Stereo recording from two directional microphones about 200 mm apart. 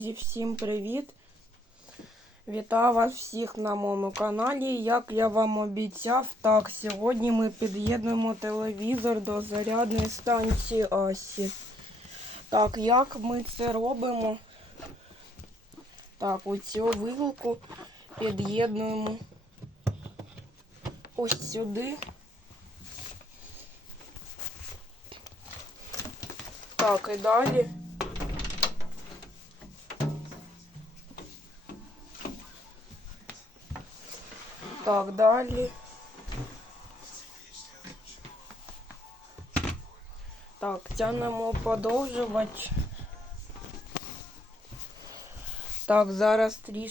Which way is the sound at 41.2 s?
15° right (ahead or behind).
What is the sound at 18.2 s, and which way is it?
Speech, 25° right (ahead or behind).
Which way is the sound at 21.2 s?
15° right (ahead or behind).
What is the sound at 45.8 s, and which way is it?
Speech, 5° right (ahead or behind).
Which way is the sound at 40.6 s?
Centre (ahead or behind).